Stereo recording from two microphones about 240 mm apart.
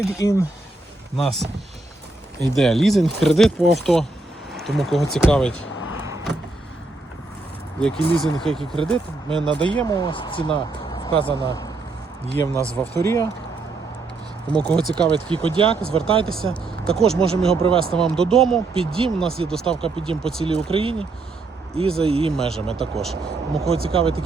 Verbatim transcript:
У нас йде лізинг, кредит по авто, тому кого цікавить, як і лізинг, як і кредит, ми надаємо, ціна вказана є в нас в авторі. Тому кого цікавить такий Кодіак, звертайтеся. Також можемо його привезти вам додому, під дім, у нас є доставка під дім по цілій Україні і за її межами також. Тому кого цікавить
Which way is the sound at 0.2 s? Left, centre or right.
Centre.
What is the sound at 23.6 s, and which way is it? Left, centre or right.
Speech, right.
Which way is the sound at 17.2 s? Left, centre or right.
Right.